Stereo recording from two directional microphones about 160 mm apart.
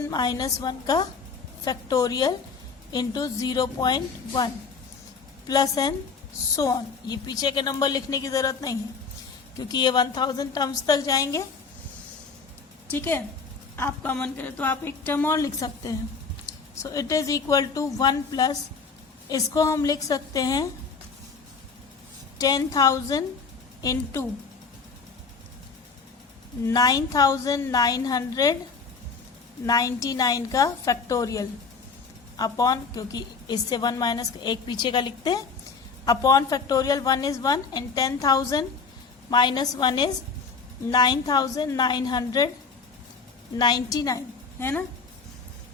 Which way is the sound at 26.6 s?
20° left (ahead or behind).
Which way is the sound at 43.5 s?
25° left (ahead or behind).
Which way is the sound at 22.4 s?
25° left (ahead or behind).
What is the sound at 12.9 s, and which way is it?
A woman's voice, 15° left (ahead or behind).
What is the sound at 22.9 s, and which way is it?
A woman's voice, 20° left (ahead or behind).